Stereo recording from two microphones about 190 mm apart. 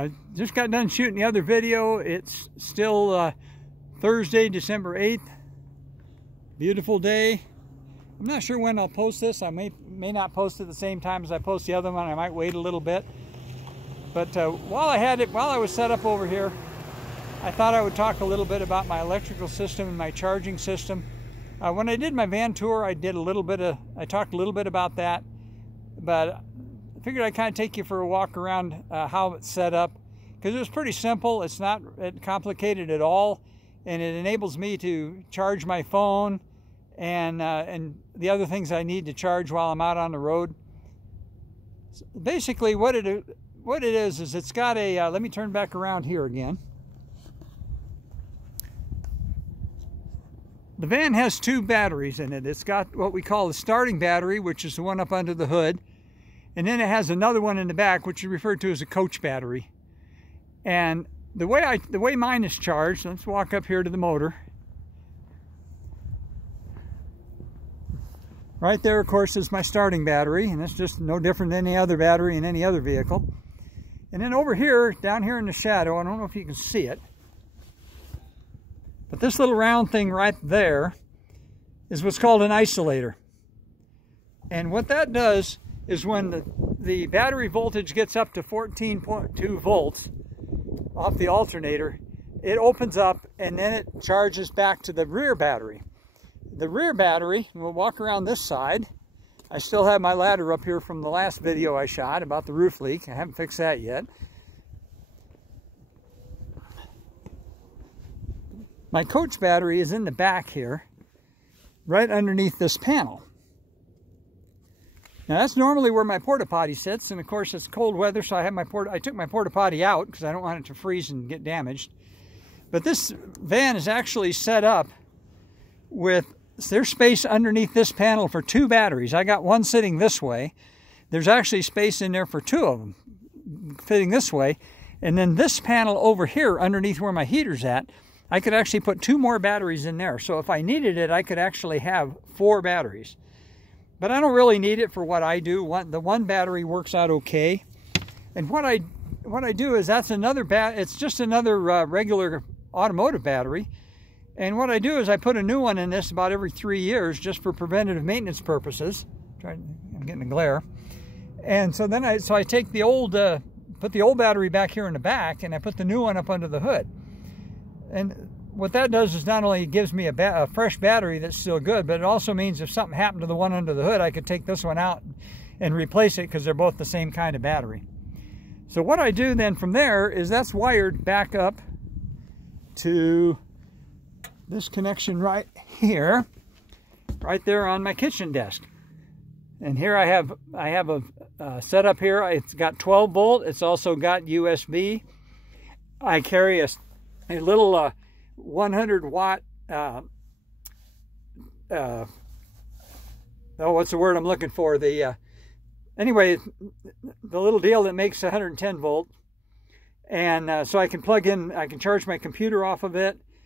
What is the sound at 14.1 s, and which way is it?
Speech, 5° right (ahead or behind).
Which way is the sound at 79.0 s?
5° left (ahead or behind).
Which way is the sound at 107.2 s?
35° right (ahead or behind).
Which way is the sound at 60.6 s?
10° right (ahead or behind).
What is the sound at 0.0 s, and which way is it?
Speech, 10° right (ahead or behind).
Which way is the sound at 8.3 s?
65° right (ahead or behind).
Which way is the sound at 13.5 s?
35° right (ahead or behind).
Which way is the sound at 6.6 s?
45° right (ahead or behind).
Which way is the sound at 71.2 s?
15° right (ahead or behind).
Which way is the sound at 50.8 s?
5° right (ahead or behind).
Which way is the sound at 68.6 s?
20° right (ahead or behind).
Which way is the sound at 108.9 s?
25° right (ahead or behind).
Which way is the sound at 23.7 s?
Centre (ahead or behind).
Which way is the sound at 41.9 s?
Centre (ahead or behind).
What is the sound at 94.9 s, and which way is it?
Speech, 15° right (ahead or behind).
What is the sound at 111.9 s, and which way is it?
Speech, 15° right (ahead or behind).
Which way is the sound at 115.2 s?
20° right (ahead or behind).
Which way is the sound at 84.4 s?
5° left (ahead or behind).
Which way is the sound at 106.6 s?
15° right (ahead or behind).